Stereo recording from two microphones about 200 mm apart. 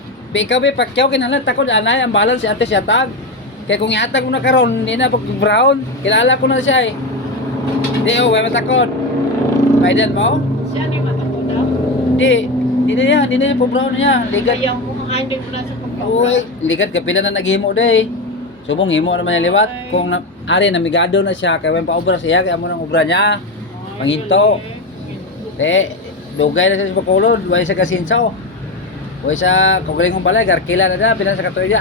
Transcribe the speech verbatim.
Bikaw be pakyaw kinahanglan takod anay ang balan si ate siya tag. Kaya kung ihatag mo na karon, hindi na pag brown, kilala ko na siya eh. Hindi oh, way matakod. Biden mo? Siya ni matakod daw? Hindi, hindi na yan, hindi na yan po brown niya. Ligat. Ayaw mo makain din mo na sa pagkaw. Uy, ligat kapila na naghimo day. Subong himo naman yung liwat. Kung na, ari namigado na siya, kaya may paubra siya, kaya mo nang ubra niya. Panginto. Eh, dugay na siya sa pakulod, way sa kasinsaw. Way sa kagaling ng balay, garkila na na, pinan sa katuya.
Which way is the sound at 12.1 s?
70° left (ahead or behind).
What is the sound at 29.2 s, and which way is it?
Speech, 75° left (ahead or behind).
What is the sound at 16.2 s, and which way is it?
A man's voice, 70° left (ahead or behind).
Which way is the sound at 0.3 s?
65° left (ahead or behind).